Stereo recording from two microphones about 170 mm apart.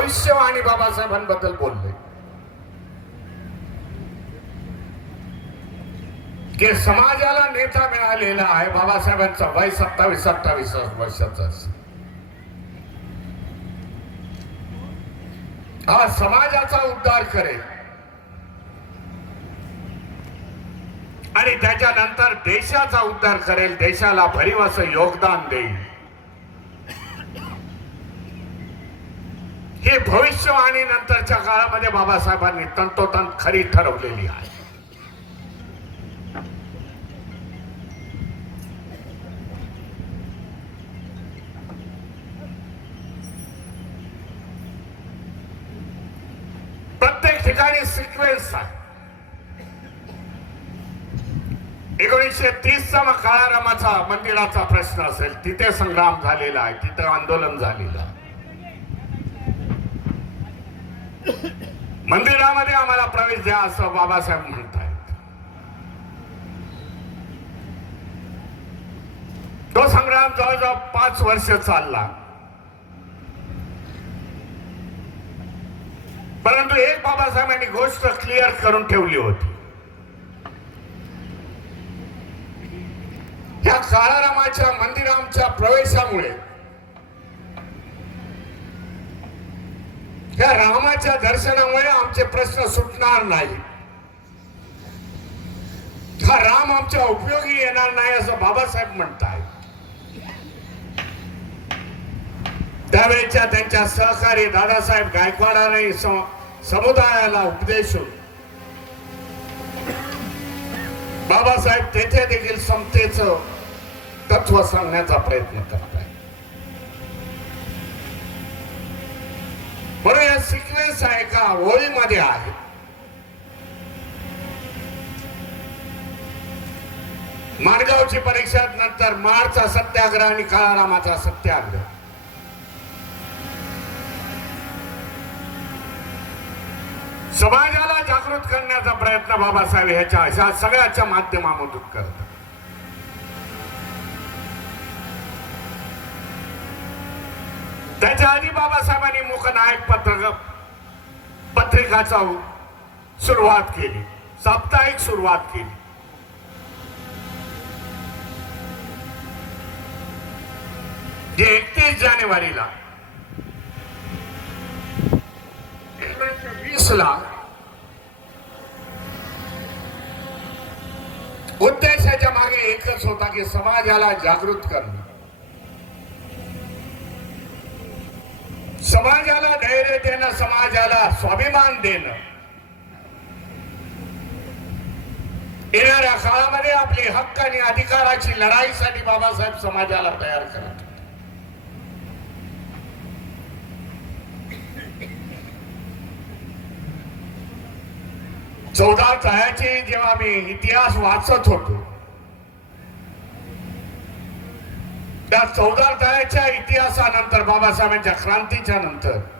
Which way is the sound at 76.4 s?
45° right (ahead or behind).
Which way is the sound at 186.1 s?
40° right (ahead or behind).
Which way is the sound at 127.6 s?
35° right (ahead or behind).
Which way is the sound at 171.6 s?
30° right (ahead or behind).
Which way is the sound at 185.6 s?
40° right (ahead or behind).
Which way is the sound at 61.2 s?
55° left (ahead or behind).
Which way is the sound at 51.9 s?
45° right (ahead or behind).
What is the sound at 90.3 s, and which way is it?
A man's voice, 35° right (ahead or behind).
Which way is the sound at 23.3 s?
40° right (ahead or behind).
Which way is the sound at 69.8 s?
45° right (ahead or behind).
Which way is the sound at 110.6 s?
Centre (ahead or behind).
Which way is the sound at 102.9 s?
40° right (ahead or behind).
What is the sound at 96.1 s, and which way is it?
A man's voice, 35° right (ahead or behind).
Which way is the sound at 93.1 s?
35° right (ahead or behind).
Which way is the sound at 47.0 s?
45° right (ahead or behind).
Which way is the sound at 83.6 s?
25° right (ahead or behind).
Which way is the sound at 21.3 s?
40° right (ahead or behind).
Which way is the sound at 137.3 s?
45° right (ahead or behind).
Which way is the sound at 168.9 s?
15° left (ahead or behind).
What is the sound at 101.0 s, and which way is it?
Tick-tock, 35° right (ahead or behind).